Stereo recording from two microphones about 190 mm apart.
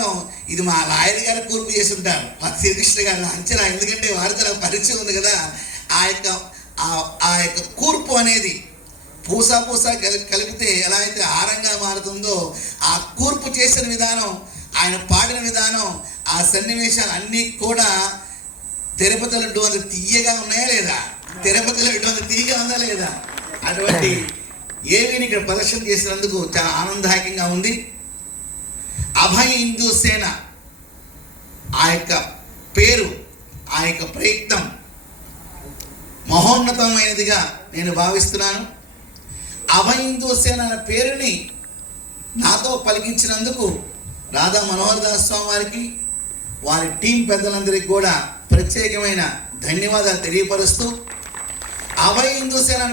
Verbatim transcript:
ఇది మా లాయర్ గారు కూర్పు చేసి ఉంటారు, మా శ్రీకృష్ణ గారు అంచనా, ఎందుకంటే వారితో నాకు పరిచయం ఉంది కదా. ఆ యొక్క ఆ యొక్క కూర్పు అనేది పూసా పూసా కలిపితే ఎలా అయితే ఆరంగా మారుతుందో, ఆ కూర్పు చేసిన విధానం, ఆయన పాడిన విధానం, ఆ సన్నివేశాలు అన్నీ కూడా తిరుపతి లడ్డు అంత తీయగా ఉన్నాయా లేదా? తిరుపతి లడ్డు అంత తీయగా ఉందా లేదా? అటువంటి ఏవిని ఇక్కడ ప్రదర్శన చేసినందుకు చాలా ఆనందదాయకంగా ఉంది. అభయ హిందూ సేన ఆ యొక్క పేరు, ఆ యొక్క ప్రయత్నం మహోన్నతమైనదిగా నేను భావిస్తున్నాను. అభయ హిందూ సేన అనే పేరుని నాతో పలికించినందుకు రాధా మనోహర్ దాస్ స్వామి వారికి, వారి టీం పెద్దలందరికీ కూడా ప్రత్యేకమైన ధన్యవాదాలు తెలియపరుస్తూ, అభయ హిందూ సేన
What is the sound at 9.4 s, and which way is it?
A man's voice, 55° left (ahead or behind).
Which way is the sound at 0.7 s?
60° left (ahead or behind).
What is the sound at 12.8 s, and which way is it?
A man's voice, 55° left (ahead or behind).